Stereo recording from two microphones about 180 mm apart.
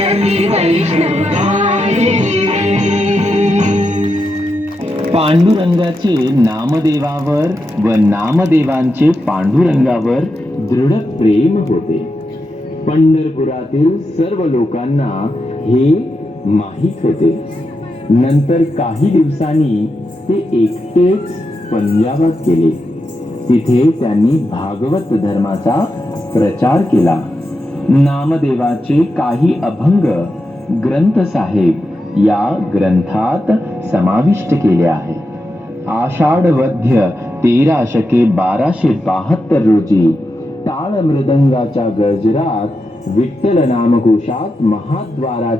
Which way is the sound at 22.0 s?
35° left (ahead or behind).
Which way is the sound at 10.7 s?
20° left (ahead or behind).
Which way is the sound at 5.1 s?
35° right (ahead or behind).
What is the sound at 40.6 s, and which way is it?
A man's voice, 25° left (ahead or behind).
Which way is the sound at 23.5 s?
35° left (ahead or behind).